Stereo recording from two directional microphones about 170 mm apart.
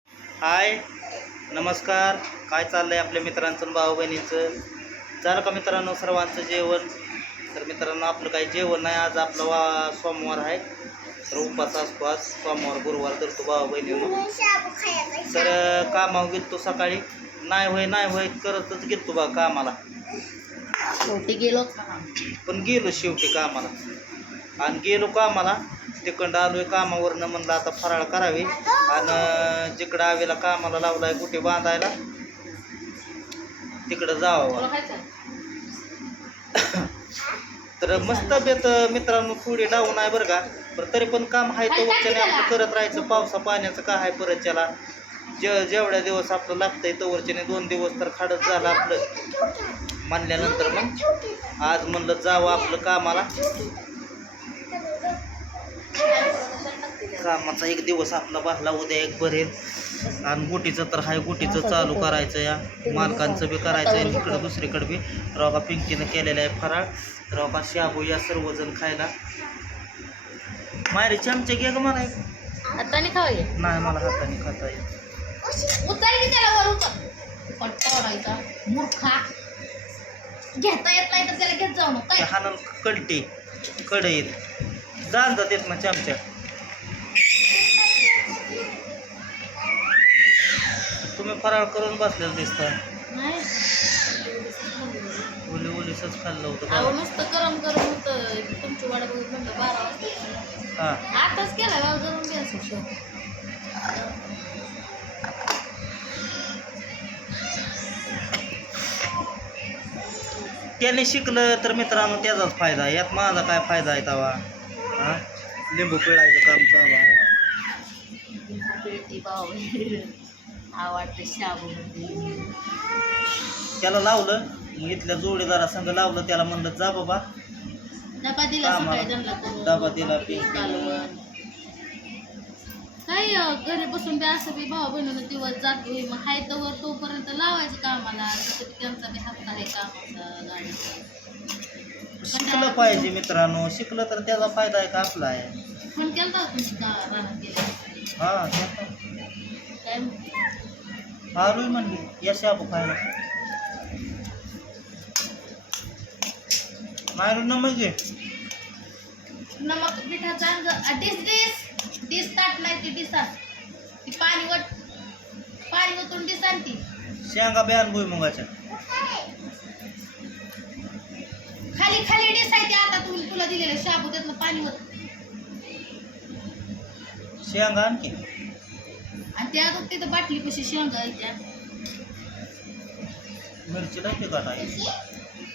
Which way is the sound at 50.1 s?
Centre (ahead or behind).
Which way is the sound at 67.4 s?
15° right (ahead or behind).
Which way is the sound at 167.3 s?
20° left (ahead or behind).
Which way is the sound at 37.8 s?
Centre (ahead or behind).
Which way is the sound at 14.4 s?
50° left (ahead or behind).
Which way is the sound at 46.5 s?
Centre (ahead or behind).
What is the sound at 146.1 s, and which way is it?
A woman's voice, 50° right (ahead or behind).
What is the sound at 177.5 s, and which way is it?
A man's voice, 20° left (ahead or behind).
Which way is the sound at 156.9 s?
20° left (ahead or behind).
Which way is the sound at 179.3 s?
50° right (ahead or behind).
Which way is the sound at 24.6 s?
Centre (ahead or behind).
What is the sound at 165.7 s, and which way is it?
A woman's voice, 50° right (ahead or behind).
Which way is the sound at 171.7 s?
45° right (ahead or behind).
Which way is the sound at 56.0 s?
Centre (ahead or behind).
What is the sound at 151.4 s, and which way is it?
A man's voice, 15° left (ahead or behind).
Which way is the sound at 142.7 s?
20° left (ahead or behind).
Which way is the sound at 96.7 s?
30° right (ahead or behind).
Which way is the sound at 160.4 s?
50° right (ahead or behind).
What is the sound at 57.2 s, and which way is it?
A man's voice, 10° left (ahead or behind).